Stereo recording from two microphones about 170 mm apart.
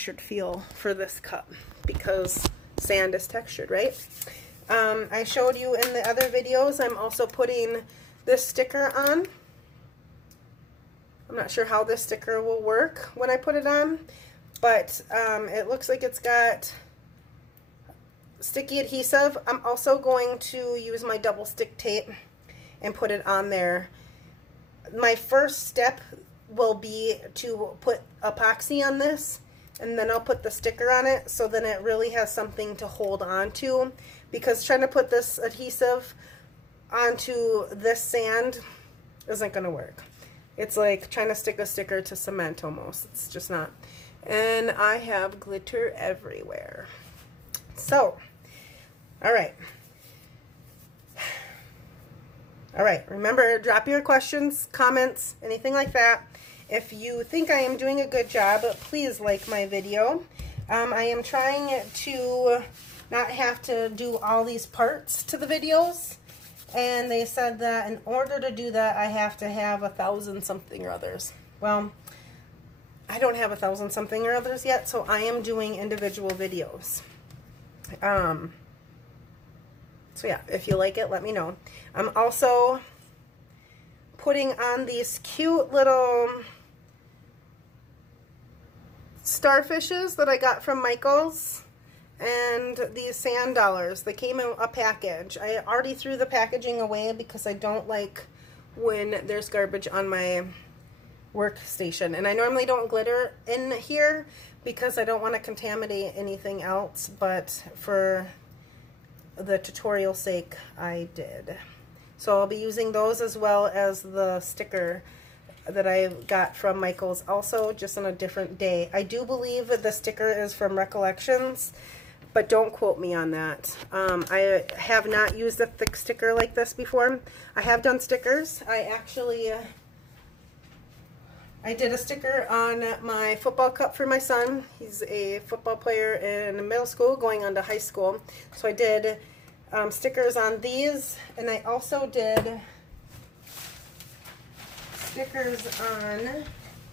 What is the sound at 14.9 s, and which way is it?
Speech, 20° left (ahead or behind).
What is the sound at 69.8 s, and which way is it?
A woman's voice, 25° left (ahead or behind).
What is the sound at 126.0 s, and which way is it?
Speech, 10° left (ahead or behind).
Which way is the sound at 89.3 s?
20° left (ahead or behind).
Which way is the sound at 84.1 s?
10° left (ahead or behind).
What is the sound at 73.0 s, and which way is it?
A woman's voice, 25° left (ahead or behind).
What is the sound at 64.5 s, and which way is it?
A woman's voice, 25° left (ahead or behind).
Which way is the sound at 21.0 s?
20° left (ahead or behind).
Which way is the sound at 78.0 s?
15° left (ahead or behind).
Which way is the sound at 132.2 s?
30° left (ahead or behind).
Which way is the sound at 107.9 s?
20° left (ahead or behind).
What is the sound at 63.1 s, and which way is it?
Speech, 15° left (ahead or behind).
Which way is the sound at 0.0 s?
10° left (ahead or behind).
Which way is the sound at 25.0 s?
20° left (ahead or behind).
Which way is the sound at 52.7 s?
20° left (ahead or behind).